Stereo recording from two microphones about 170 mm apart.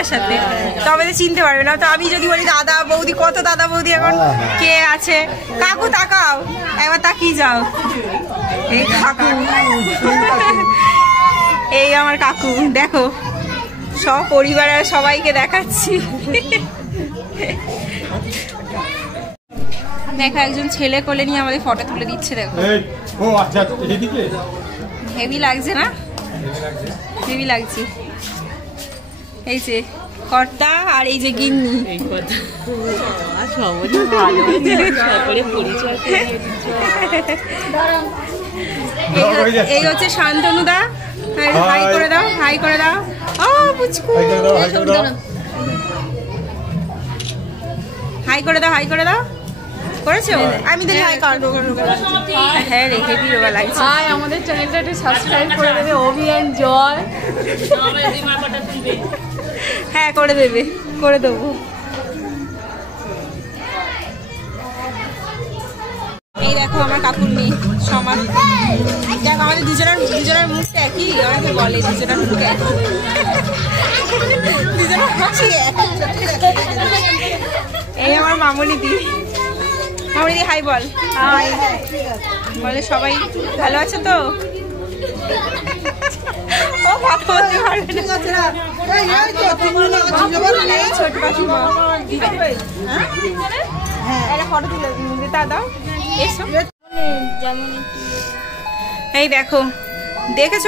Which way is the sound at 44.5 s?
60° left (ahead or behind).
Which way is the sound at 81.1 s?
10° right (ahead or behind).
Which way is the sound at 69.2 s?
25° right (ahead or behind).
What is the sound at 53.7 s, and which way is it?
A woman's voice, 5° left (ahead or behind).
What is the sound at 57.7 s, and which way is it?
Speech, 90° right.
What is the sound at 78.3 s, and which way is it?
Speech, 10° left (ahead or behind).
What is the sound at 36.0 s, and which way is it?
A woman's voice, 5° left (ahead or behind).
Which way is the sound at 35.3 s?
40° right (ahead or behind).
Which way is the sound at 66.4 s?
30° right (ahead or behind).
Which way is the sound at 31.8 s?
75° right (ahead or behind).